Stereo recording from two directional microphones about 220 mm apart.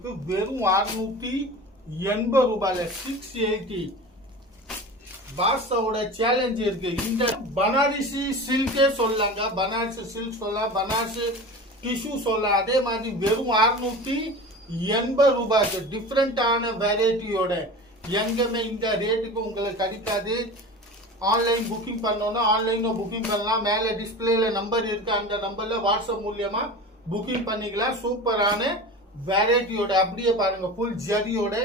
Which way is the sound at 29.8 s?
20° right (ahead or behind).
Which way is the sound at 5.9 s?
25° right (ahead or behind).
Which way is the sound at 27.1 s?
15° right (ahead or behind).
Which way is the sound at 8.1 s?
20° right (ahead or behind).